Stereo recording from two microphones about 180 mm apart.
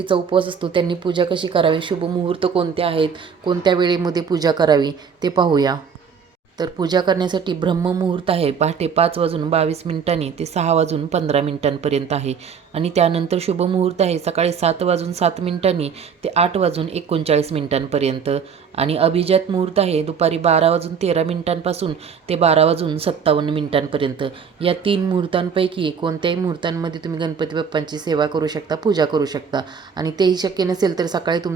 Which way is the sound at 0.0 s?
25° right (ahead or behind).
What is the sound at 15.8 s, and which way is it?
A woman's voice, 35° right (ahead or behind).